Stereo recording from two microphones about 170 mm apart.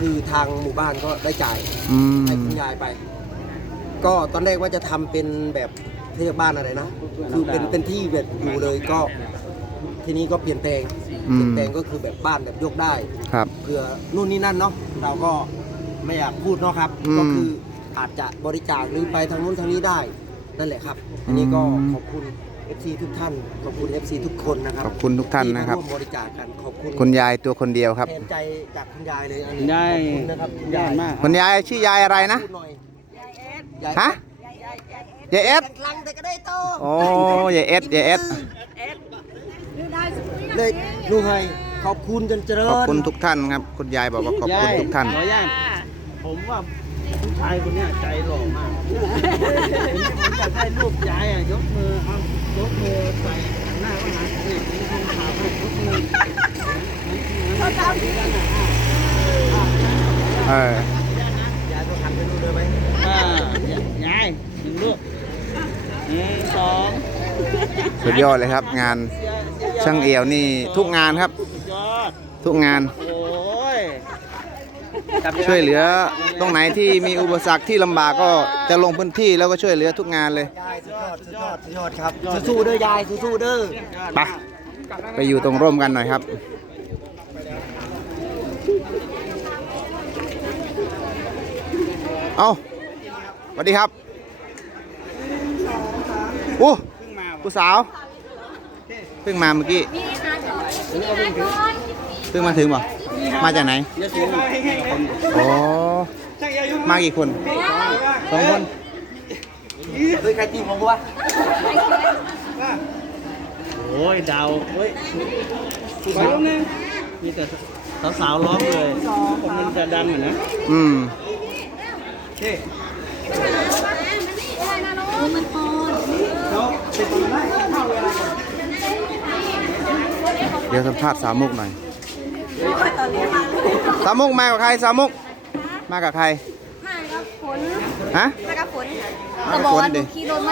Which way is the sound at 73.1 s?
60° left (ahead or behind).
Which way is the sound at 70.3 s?
Centre (ahead or behind).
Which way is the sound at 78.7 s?
35° right (ahead or behind).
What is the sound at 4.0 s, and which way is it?
Speech, 25° left (ahead or behind).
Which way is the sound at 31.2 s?
20° right (ahead or behind).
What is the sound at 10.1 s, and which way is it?
Speech, 25° left (ahead or behind).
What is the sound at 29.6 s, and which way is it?
Speech, 75° left (ahead or behind).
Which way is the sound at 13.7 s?
30° left (ahead or behind).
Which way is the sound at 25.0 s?
10° right (ahead or behind).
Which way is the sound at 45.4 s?
30° right (ahead or behind).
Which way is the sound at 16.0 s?
45° left (ahead or behind).